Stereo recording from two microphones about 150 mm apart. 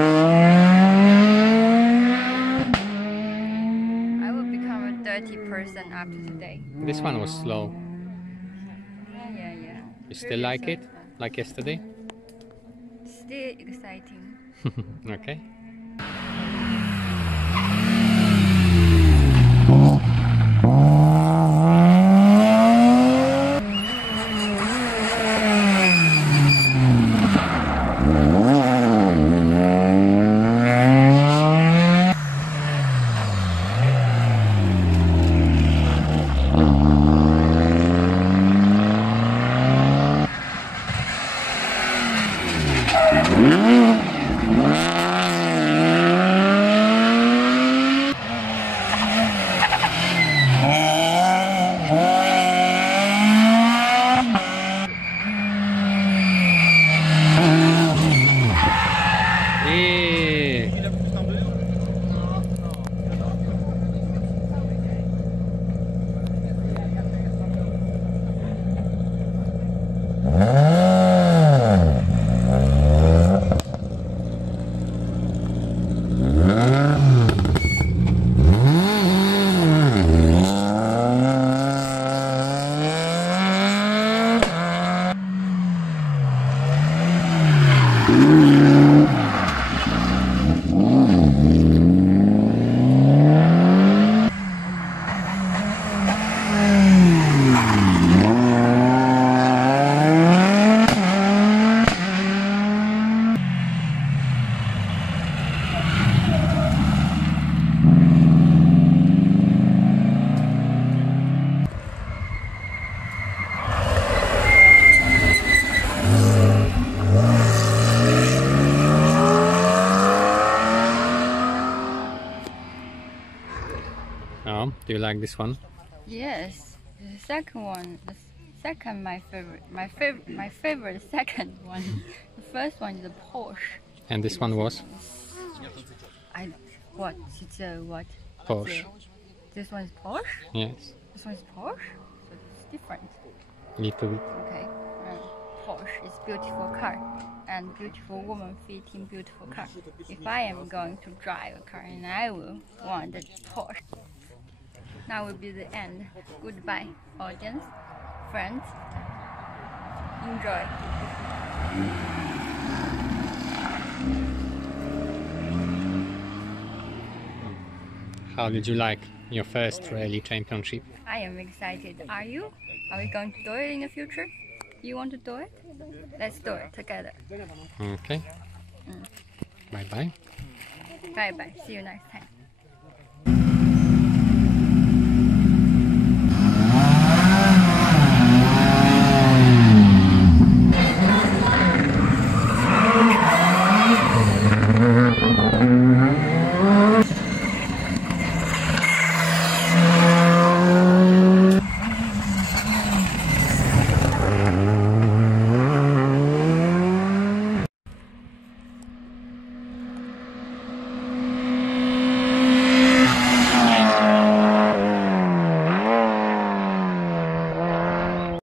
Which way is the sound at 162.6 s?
20° right (ahead or behind).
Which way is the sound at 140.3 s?
Centre (ahead or behind).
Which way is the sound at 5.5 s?
Centre (ahead or behind).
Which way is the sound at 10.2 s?
Centre (ahead or behind).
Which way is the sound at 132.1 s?
10° left (ahead or behind).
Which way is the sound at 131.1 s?
10° left (ahead or behind).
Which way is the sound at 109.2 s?
5° right (ahead or behind).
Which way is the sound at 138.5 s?
Centre (ahead or behind).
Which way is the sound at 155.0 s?
5° left (ahead or behind).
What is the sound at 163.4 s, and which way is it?
Vehicle, 20° right (ahead or behind).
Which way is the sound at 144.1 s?
60° right (ahead or behind).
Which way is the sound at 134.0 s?
5° right (ahead or behind).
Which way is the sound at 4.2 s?
15° left (ahead or behind).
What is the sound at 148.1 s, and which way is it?
A woman's voice, 15° left (ahead or behind).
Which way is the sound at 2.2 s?
15° right (ahead or behind).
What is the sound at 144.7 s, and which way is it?
Vehicle, 60° right (ahead or behind).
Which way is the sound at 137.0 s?
15° left (ahead or behind).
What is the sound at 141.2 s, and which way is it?
A woman's voice, 10° left (ahead or behind).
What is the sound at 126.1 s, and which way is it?
Speech, 5° right (ahead or behind).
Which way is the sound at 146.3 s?
15° left (ahead or behind).